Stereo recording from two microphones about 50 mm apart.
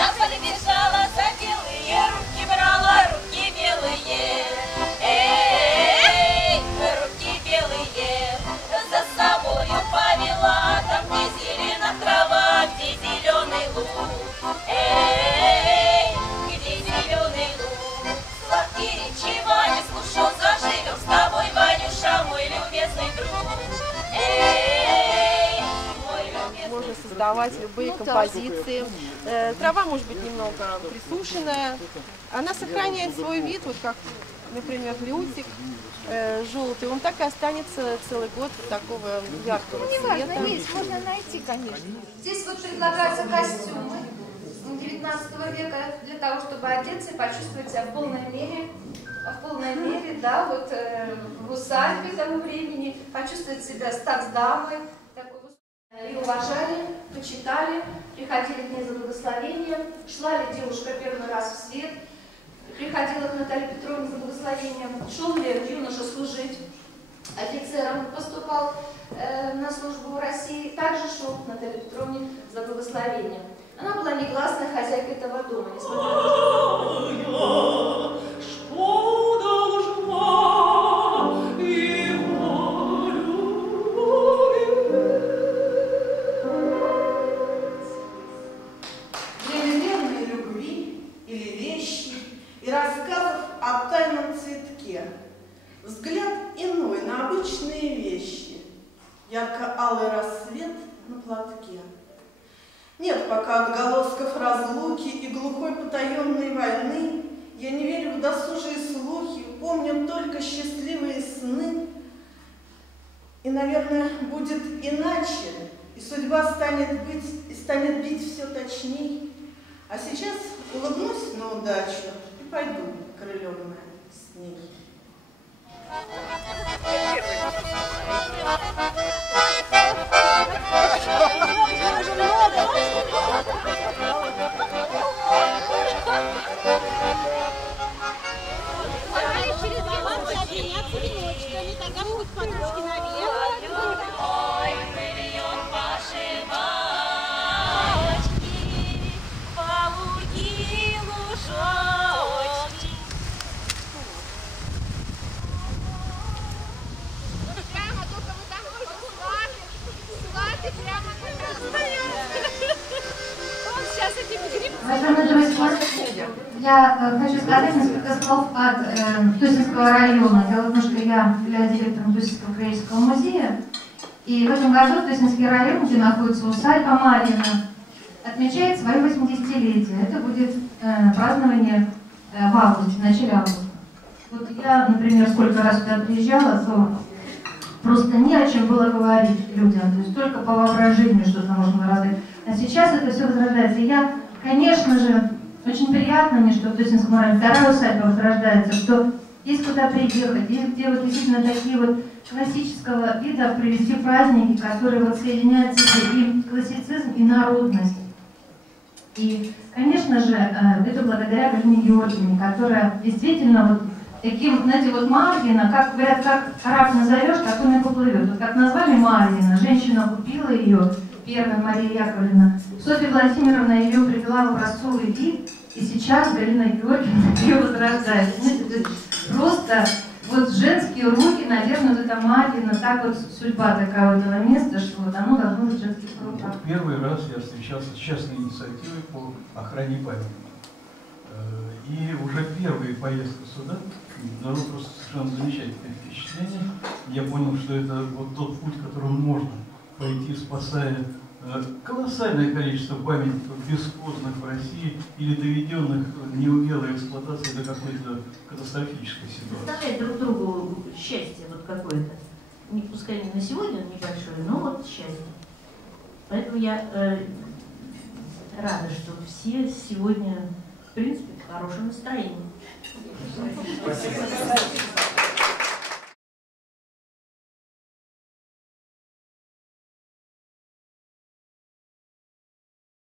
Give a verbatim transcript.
Подбежала, за белые руки брала, руки белые. Эй, руки белые, за собою повела, там где зелена трава, где зеленый луг. Эй, где зеленый луг. Сладкие речи Ваня слушал, заживем с тобой, Ванюша, мой любезный друг. Эй, мой любезный друг. Можно создавать любые ну, композиции. Э, трава может быть немного присушенная. Она сохраняет свой вид, вот как, например, лютик э, желтый. Он так и останется целый год вот такого яркого ну, цвета. Неважно, есть, можно найти, конечно. Здесь вот предлагаются костюмы девятнадцатого века для того, чтобы одеться и почувствовать себя в полной мере, в полной мере, да, вот э, в усадьбе того времени, почувствовать себя статсдамой, и уважали, почитали, приходили к ней за благословением, шла ли девушка первый раз в свет, приходила к Наталье Петровне за благословением, шел ли юноша служить, офицером поступал э, на службу в России, также шел к Наталье Петровне за благословением. Она была негласной хозяйкой этого дома, несмотря на то, рассказов о тайном цветке, взгляд иной на обычные вещи, ярко-алый рассвет на платке. Нет пока отголосков разлуки и глухой потаенной войны, я не верю в досужие слухи, помню только счастливые сны. И, наверное, будет иначе, и судьба станет быть, и станет бить все точней. А сейчас улыбнусь на удачу, пойду, крылёвная, с ней. Через балансы обменяться веночками, тогда будут подружки наверх. Ой, вперед ваши бабочки, по луги лужочки. Прямо только вы там слаты, слаты прямо он сейчас этим грибом. Я хочу сказать несколько слов от э, Тусинского района. Дело в том, что я являюсь директором Тусинского краеведческого музея. И в этом году Тусинский район, где находится усадьба Марьина, отмечает свое восьмидесятилетие. Это будет э, празднование э, в августе, в начале августа. Вот я, например, сколько раз туда приезжала, то просто не о чем было говорить людям. То есть только по воображению что-то можно раздать. А сейчас это все возрождается. И я, конечно же, очень приятно мне, что в Тусинском районе вторая усадьба возрождается, что есть куда приехать, есть где вот действительно такие вот классического вида привести праздники, которые вот соединяют в себе и классицизм, и народность. И, конечно же, это благодаря Галине Георгиевне, которая действительно вот таким, знаете, вот Марьина, как говорят, как рак назовешь, так он и поплывет. Вот как назвали Марьина, женщина купила ее, первая Мария Яковлевна, Софья Владимировна ее привела в образцовый вид, и сейчас Галина Георгиевна ее возрождает. Знаете, просто вот женские руки, наверное, вот эта Марьина, так вот судьба такая вот этого места, что вот оно должно быть в женских руках. Первый раз я встречался с частной инициативой по охране памятника. И уже первая поездка сюда, дала просто совершенно замечательное впечатление. Я понял, что это вот тот путь, которым можно пойти, спасая колоссальное количество памятников бесхозных в России или доведенных неумелой эксплуатации до какой-то катастрофической ситуации. Доставлять друг другу счастье вот какое-то. Не пускай не на сегодня небольшое, но вот счастье. Поэтому я э, рада, что все сегодня, в принципе, в хорошем настроении. Спасибо.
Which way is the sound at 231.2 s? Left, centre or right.
Centre.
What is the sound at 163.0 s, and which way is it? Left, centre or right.
Music, centre.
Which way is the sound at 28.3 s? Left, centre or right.
Centre.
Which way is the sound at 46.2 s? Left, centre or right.
Right.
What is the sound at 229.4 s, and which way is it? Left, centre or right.
Speech, centre.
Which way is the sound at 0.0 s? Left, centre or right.
Centre.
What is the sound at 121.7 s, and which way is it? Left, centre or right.
A woman's voice, centre.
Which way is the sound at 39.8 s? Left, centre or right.
Left.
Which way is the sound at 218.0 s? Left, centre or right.
Centre.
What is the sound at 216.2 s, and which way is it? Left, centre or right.
Speech, left.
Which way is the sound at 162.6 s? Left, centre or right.
Left.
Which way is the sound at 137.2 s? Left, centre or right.
Centre.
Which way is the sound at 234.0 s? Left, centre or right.
Centre.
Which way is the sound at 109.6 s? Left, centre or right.
Centre.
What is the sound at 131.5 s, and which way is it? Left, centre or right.
Music, centre.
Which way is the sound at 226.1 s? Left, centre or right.
Left.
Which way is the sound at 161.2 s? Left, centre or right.
Centre.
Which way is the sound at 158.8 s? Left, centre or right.
Centre.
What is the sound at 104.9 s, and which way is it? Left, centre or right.
A woman's voice, centre.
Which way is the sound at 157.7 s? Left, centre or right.
Centre.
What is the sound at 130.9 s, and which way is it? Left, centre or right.
Music, centre.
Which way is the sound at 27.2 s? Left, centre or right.
Centre.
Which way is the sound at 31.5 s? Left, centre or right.
Centre.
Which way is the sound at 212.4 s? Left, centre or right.
Left.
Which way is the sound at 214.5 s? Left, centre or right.
Centre.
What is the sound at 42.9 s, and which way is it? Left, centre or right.
A woman's voice, right.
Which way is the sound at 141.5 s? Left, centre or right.
Centre.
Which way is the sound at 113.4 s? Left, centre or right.
Centre.